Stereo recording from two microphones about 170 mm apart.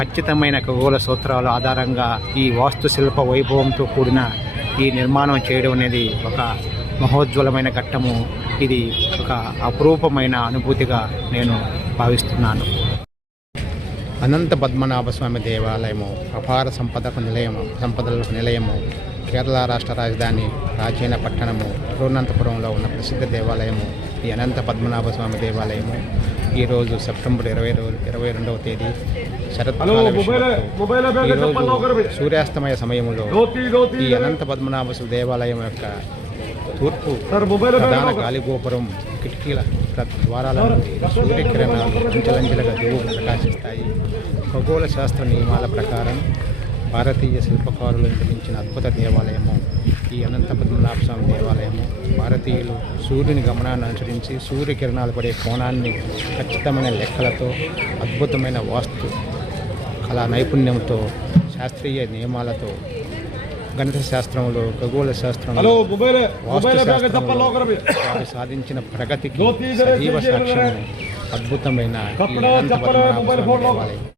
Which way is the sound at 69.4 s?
55° left (ahead or behind).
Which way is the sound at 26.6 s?
5° left (ahead or behind).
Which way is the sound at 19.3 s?
5° left (ahead or behind).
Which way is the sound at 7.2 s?
10° right (ahead or behind).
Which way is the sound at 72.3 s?
45° left (ahead or behind).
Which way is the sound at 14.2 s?
5° left (ahead or behind).